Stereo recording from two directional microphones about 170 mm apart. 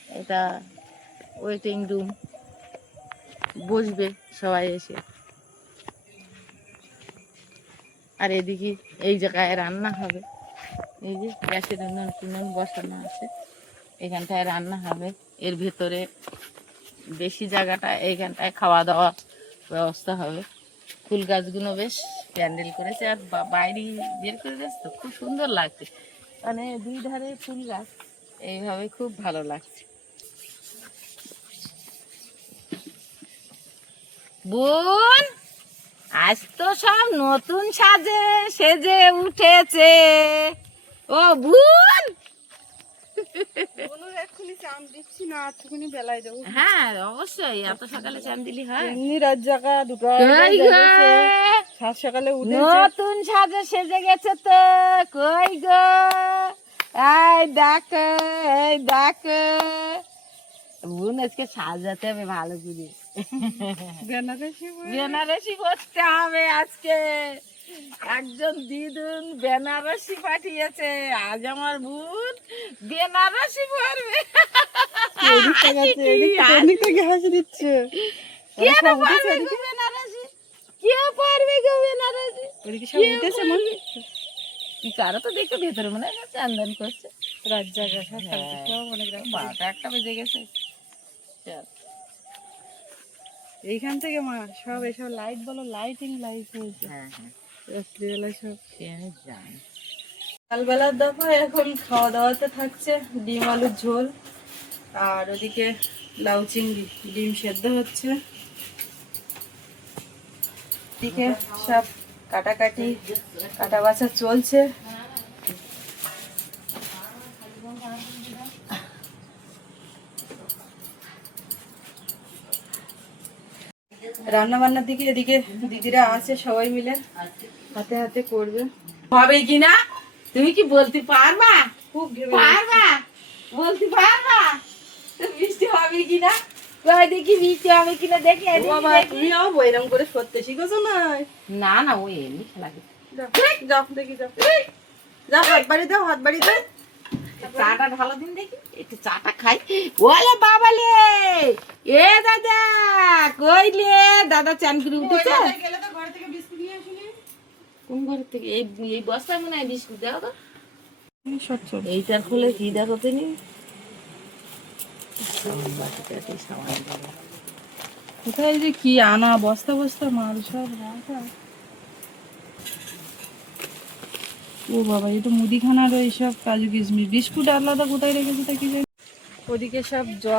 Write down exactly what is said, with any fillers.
এটা waiting room, বসবে সবাই এসে। আর এদিকে এই জায়গায় রান্না হবে, এই যে গ্যাসের উনুন টুনুন বসানো আছে, এখানটায় রান্না হবে। এর ভেতরে বেশি জায়গাটা এইখানটায় খাওয়া দাওয়া ব্যবস্থা হবে। ফুল গাছগুলো বেশ প্যান্ডেল করেছে, আর বাইরে বের করে দিয়েছে তো খুব সুন্দর লাগছে, মানে দুই ধারে ফুল গাছ, এইভাবে খুব ভালো লাগছে। বোন আজ তো সব নতুন সাজে সেজে উঠেছে। ও বোন চান দিচ্ছি না, আজকে বেলায় দেবো। হ্যাঁ অবশ্যই, এত সকালে চান দিলি হয়? রাত জাগা দুটো সাত সকালে উঠে নতুন সাজে সেজে গেছে তো। কই গো এই দেখো, এই দেখো বোন আজকে সাজাতে হবে ভালো করে, বেনারসি করতে হবে আজকে। একজন দিদুন বেনারসি পাঠিয়েছে, আজ আমার বোন বেনারসি পরবে। কারো তো দেখে ভেতরে মনে হয় চান্দান করছে, রাত জায়গা বারোটা একটা বেজে গেছে। এইখান থেকে মা সব এসব লাইট বলো, লাইটিং লাইট হয়েছে। হ্যাঁ হ্যাঁ রাত্রিবেলা সব আমি জানি। সকালবেলার দফা এখন খাওয়া দাওয়াতে থাকছে ডিম আলুর ঝোল, আর ওদিকে লাউ চিংড়ি ডিম সেদ্ধ হচ্ছে। এদিকে সব কাটাকাটি কাটা বাছা চলছে। রান্না বান্নার দিকে এদিকে দিদিরা আছে, সবাই মিলে হাতে হাতে করবে। হবে কিনা তুমি কি বলতে পারবা? খুব পারবা, বলতে পারবা বৃষ্টি হবে কিনা? দেখি বৃষ্টি হবে কিনা দেখি। তুমিও বৈরাম করে সত্যি শিখেছো না? না না ওই এমনি খেলা যাও দেখি, যাও যাও হাত বাড়ি দাও, হাত বাড়ি দাও। চাটা ঢালা দিন দেখি, একটু চাটা খাই। ওলে বাবালে এ দাদা কইলে দাদা চান করে উঠেছে। গেলে তো ঘর থেকে বিস্কুট নিয়ে আসিনি। কোন ঘর থেকে? এই এই বস্তায় মনে হয় বিস্কুট দাও তো। এইটার খুলে কি দেখো তিনি কোথায় যে কি আনা বস্তা বস্তা মাল সব রাখা। ও বাবা এই তো মুদিখানার ওই সব কাজু কিশমিশ বিস্কুট আলাদা কোথায় রেখেছে তা কি জানি। ওদিকে সব জল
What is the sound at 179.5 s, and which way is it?
Speech, 35° left (ahead or behind).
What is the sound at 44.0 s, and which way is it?
Speech, 5° left (ahead or behind).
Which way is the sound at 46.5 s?
25° right (ahead or behind).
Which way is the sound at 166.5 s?
50° right (ahead or behind).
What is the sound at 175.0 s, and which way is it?
Speech, 30° right (ahead or behind).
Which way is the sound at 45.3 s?
10° left (ahead or behind).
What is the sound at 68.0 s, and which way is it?
A woman's voice, 5° left (ahead or behind).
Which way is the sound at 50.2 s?
75° right (ahead or behind).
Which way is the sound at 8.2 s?
15° left (ahead or behind).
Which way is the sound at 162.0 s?
40° right (ahead or behind).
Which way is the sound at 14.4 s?
20° right (ahead or behind).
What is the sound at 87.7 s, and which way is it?
Speech, 35° left (ahead or behind).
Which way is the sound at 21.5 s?
15° left (ahead or behind).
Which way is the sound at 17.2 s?
10° left (ahead or behind).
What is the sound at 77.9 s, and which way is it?
A woman's voice, 5° right (ahead or behind).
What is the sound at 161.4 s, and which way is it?
Speech, 25° right (ahead or behind).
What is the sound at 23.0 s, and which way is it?
Speech, 35° left (ahead or behind).